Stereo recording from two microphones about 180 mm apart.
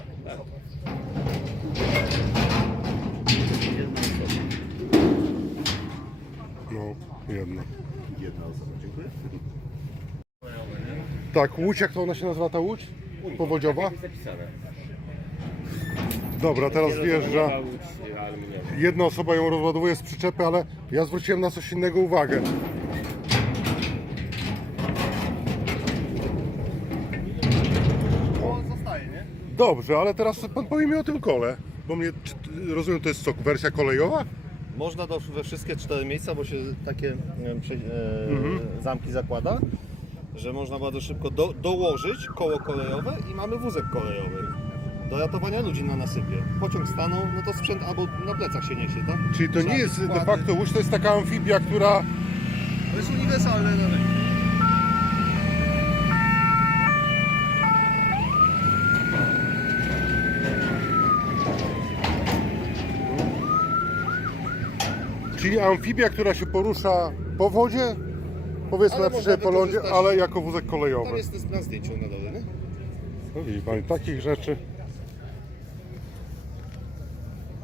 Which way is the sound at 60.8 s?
85° right.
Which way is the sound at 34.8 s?
35° right (ahead or behind).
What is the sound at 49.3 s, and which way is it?
Speech, 5° right (ahead or behind).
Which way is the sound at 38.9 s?
20° right (ahead or behind).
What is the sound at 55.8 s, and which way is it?
Ambulance, 25° right (ahead or behind).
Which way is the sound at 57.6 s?
45° right (ahead or behind).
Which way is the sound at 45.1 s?
45° right (ahead or behind).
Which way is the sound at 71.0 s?
60° right (ahead or behind).